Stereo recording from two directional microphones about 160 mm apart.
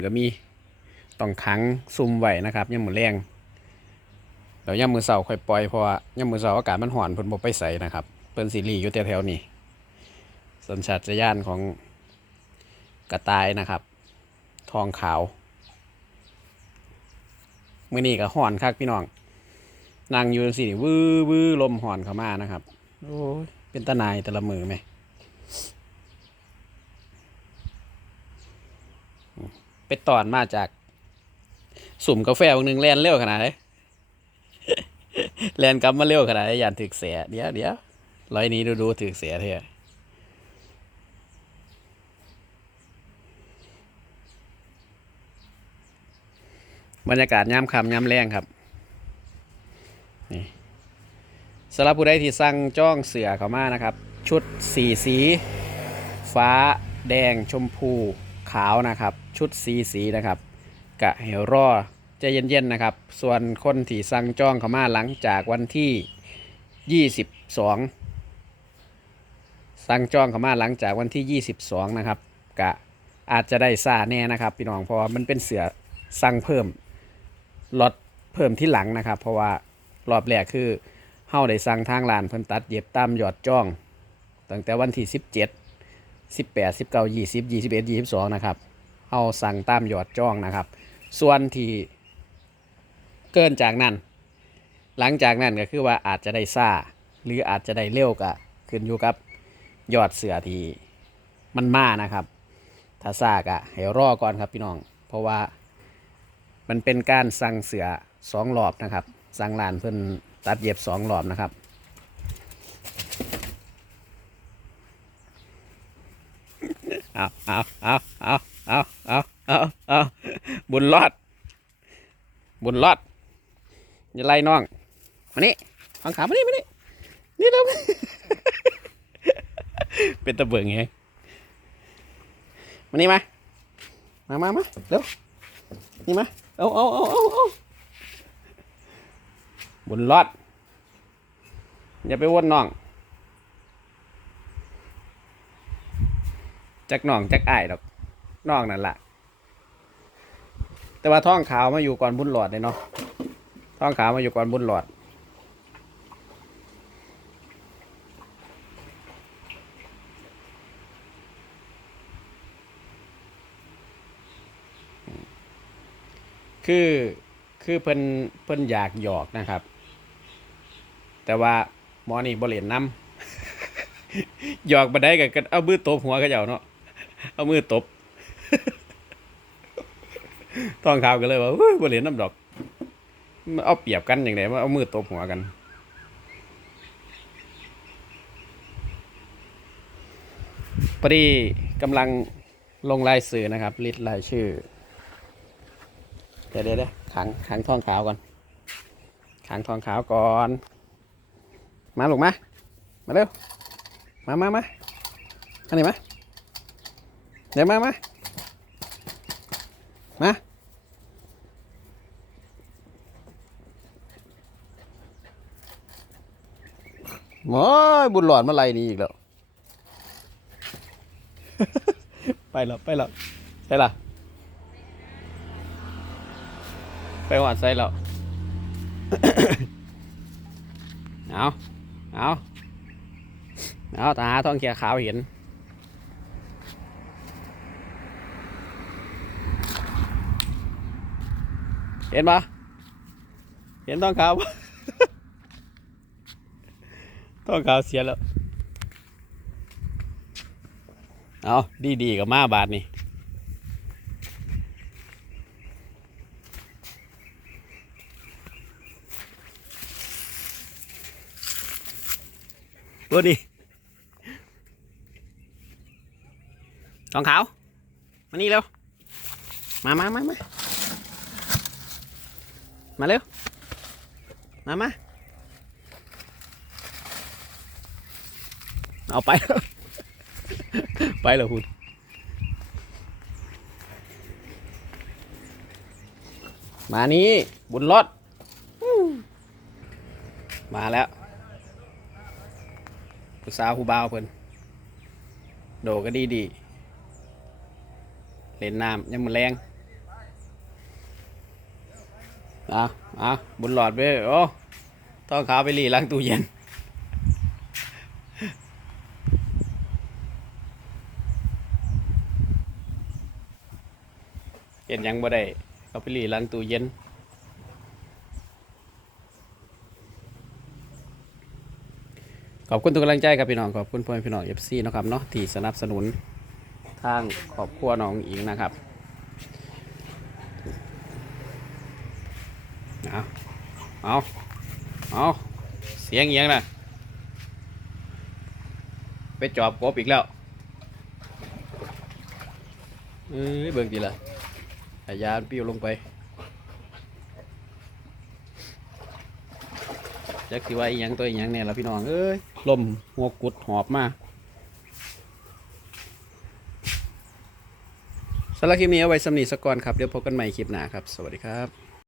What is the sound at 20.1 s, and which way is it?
Speech, 10° right (ahead or behind).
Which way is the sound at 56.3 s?
15° right (ahead or behind).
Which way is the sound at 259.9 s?
20° left (ahead or behind).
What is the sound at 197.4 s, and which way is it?
Speech, 50° right (ahead or behind).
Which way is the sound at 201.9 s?
5° left (ahead or behind).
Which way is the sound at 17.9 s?
10° right (ahead or behind).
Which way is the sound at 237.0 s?
60° left (ahead or behind).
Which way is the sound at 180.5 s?
10° right (ahead or behind).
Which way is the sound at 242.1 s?
15° left (ahead or behind).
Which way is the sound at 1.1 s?
15° right (ahead or behind).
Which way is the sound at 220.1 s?
20° left (ahead or behind).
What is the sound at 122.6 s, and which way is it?
Speech, centre (ahead or behind).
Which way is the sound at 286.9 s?
10° left (ahead or behind).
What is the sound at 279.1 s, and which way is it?
Speech, 30° right (ahead or behind).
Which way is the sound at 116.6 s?
10° right (ahead or behind).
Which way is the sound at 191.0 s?
10° right (ahead or behind).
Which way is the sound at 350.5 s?
5° right (ahead or behind).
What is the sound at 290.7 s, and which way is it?
Speech, centre (ahead or behind).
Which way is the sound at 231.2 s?
5° left (ahead or behind).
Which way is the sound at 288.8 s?
10° left (ahead or behind).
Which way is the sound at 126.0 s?
25° right (ahead or behind).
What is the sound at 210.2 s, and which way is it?
Speech, 15° left (ahead or behind).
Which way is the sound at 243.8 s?
10° left (ahead or behind).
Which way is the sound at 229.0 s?
10° left (ahead or behind).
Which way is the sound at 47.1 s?
15° right (ahead or behind).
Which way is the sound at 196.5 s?
15° right (ahead or behind).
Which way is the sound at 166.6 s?
5° right (ahead or behind).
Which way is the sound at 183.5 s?
5° right (ahead or behind).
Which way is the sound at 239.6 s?
35° left (ahead or behind).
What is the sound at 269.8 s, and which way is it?
Speech, 20° left (ahead or behind).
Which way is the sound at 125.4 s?
15° right (ahead or behind).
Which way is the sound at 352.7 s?
40° right (ahead or behind).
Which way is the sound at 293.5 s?
10° right (ahead or behind).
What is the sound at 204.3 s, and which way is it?
Speech, 15° left (ahead or behind).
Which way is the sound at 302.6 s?
30° right (ahead or behind).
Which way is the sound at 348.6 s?
10° right (ahead or behind).